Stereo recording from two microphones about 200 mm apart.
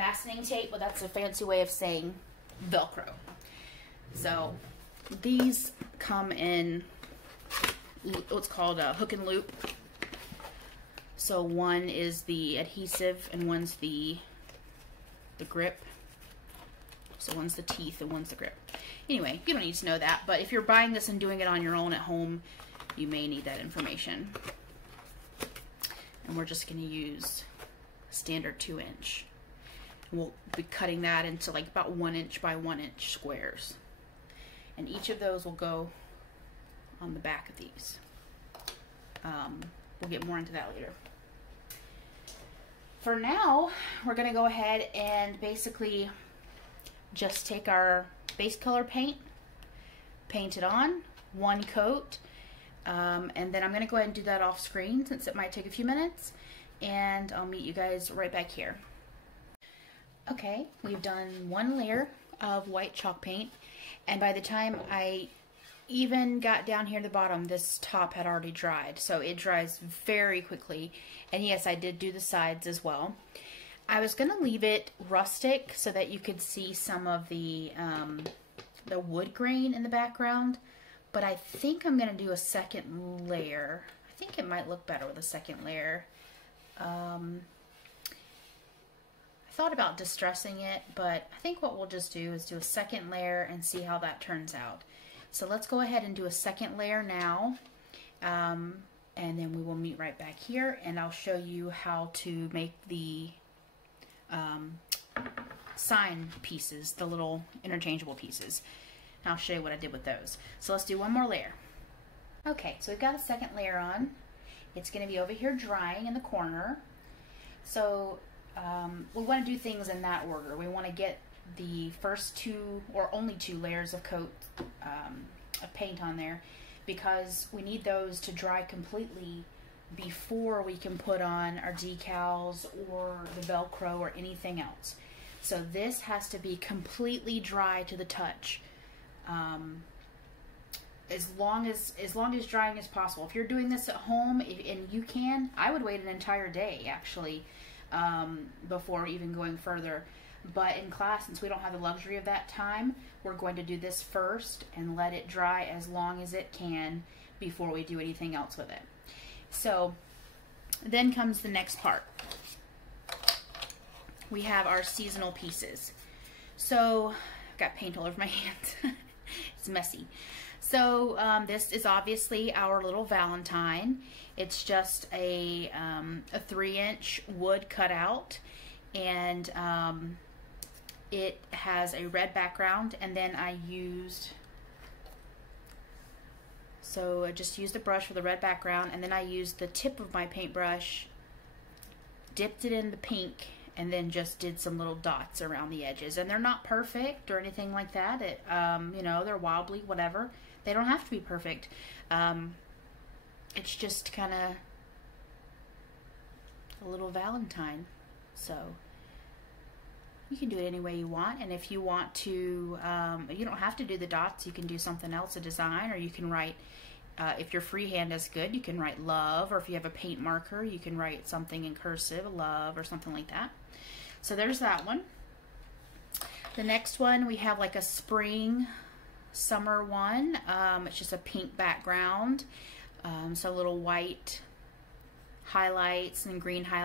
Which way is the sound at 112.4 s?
50° left (ahead or behind).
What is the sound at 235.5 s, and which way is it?
Speech, 45° left (ahead or behind).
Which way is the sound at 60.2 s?
50° left (ahead or behind).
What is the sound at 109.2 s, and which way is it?
Speech, 45° left (ahead or behind).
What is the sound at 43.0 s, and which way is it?
Speech, 50° left (ahead or behind).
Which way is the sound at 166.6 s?
50° left (ahead or behind).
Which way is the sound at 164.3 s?
45° left (ahead or behind).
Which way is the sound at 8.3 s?
45° left (ahead or behind).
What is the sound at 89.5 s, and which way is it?
A woman's voice, 50° left (ahead or behind).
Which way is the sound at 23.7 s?
50° left (ahead or behind).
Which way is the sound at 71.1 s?
45° left (ahead or behind).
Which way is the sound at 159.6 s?
50° left (ahead or behind).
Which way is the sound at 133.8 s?
50° left (ahead or behind).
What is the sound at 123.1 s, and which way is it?
Speech, 45° left (ahead or behind).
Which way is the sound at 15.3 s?
40° left (ahead or behind).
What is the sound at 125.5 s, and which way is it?
Speech, 50° left (ahead or behind).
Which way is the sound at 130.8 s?
50° left (ahead or behind).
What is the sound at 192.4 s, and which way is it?
A woman's voice, 45° left (ahead or behind).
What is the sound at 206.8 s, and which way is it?
A woman's voice, 45° left (ahead or behind).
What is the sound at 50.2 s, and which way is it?
A woman's voice, 40° left (ahead or behind).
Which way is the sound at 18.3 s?
45° left (ahead or behind).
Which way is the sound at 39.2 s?
50° left (ahead or behind).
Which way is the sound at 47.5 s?
40° left (ahead or behind).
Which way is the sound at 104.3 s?
45° left (ahead or behind).